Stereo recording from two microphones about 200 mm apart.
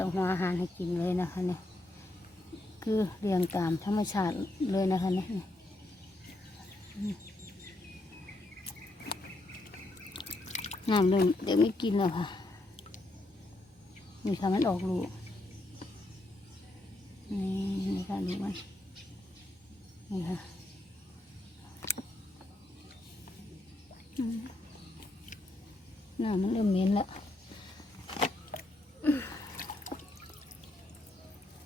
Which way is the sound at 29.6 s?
40° left (ahead or behind).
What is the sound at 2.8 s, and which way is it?
Speech, 15° left (ahead or behind).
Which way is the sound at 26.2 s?
25° left (ahead or behind).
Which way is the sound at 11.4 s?
20° left (ahead or behind).